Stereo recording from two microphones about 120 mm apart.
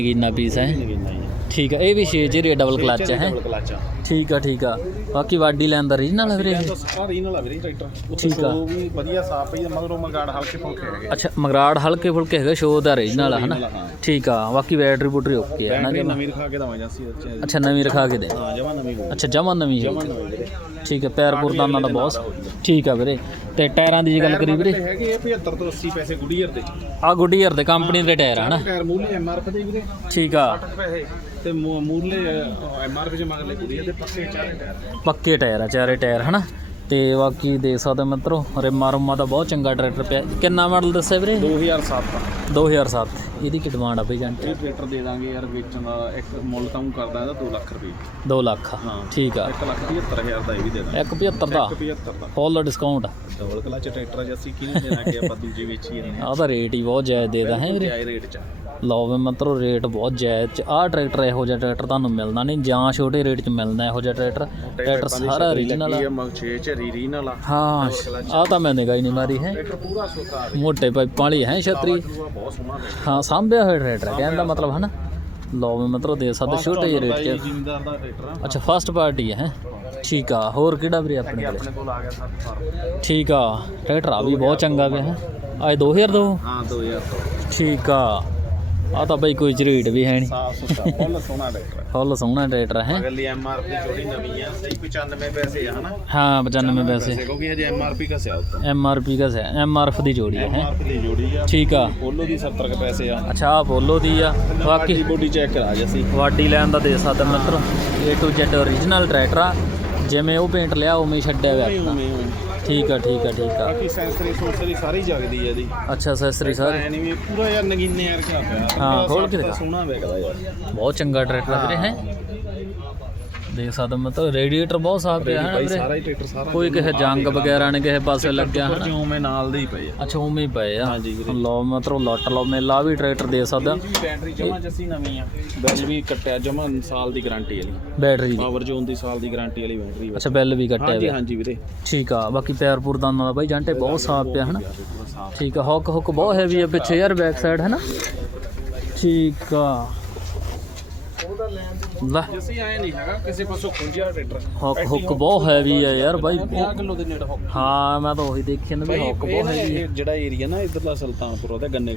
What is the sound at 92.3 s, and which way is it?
Speech, 35° right (ahead or behind).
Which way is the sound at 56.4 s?
55° right (ahead or behind).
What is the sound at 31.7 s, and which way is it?
Speech, 90° right.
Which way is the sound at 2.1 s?
50° right (ahead or behind).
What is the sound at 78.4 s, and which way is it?
Speech, 35° right (ahead or behind).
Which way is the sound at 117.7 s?
90° right.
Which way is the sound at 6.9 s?
90° right.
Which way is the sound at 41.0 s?
35° right (ahead or behind).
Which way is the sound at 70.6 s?
50° right (ahead or behind).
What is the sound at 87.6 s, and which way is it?
Speech, 40° right (ahead or behind).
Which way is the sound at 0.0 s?
90° right.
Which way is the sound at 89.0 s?
55° right (ahead or behind).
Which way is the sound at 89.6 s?
65° right (ahead or behind).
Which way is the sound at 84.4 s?
85° right.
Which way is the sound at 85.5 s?
70° right (ahead or behind).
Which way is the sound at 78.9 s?
50° right (ahead or behind).